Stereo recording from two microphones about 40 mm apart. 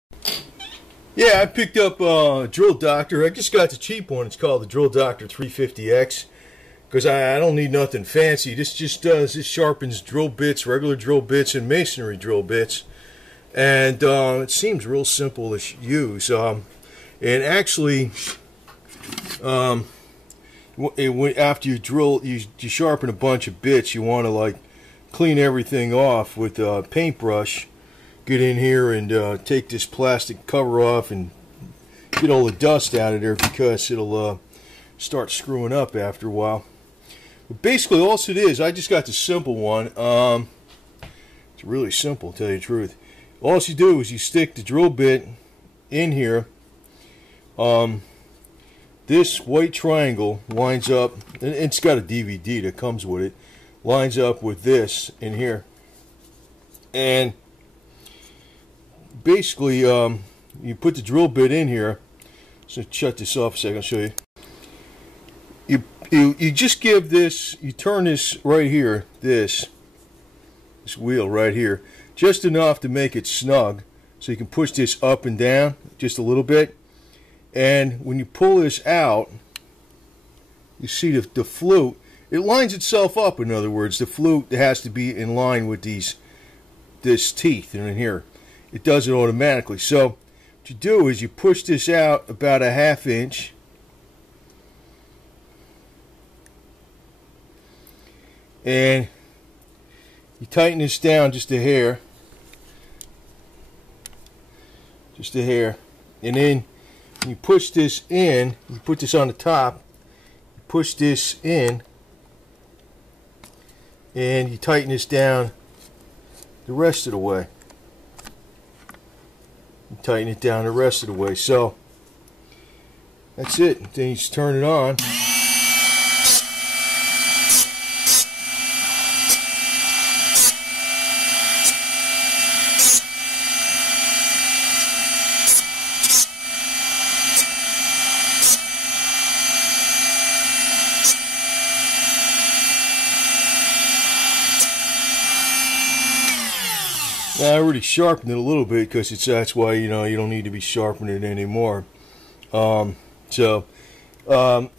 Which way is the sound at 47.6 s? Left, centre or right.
Left.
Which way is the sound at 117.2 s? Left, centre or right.
Centre.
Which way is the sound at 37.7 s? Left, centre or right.
Centre.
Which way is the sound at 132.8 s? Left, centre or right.
Centre.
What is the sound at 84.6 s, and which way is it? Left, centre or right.
Speech, left.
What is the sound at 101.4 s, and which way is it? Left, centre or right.
Speech, left.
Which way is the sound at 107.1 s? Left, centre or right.
Centre.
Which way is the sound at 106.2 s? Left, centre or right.
Left.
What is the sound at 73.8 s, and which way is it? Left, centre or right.
Speech, centre.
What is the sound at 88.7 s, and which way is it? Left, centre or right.
Speech, left.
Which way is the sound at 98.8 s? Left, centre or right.
Left.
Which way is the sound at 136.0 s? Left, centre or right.
Centre.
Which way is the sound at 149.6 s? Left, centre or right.
Left.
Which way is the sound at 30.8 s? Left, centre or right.
Left.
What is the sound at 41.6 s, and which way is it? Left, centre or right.
Speech, centre.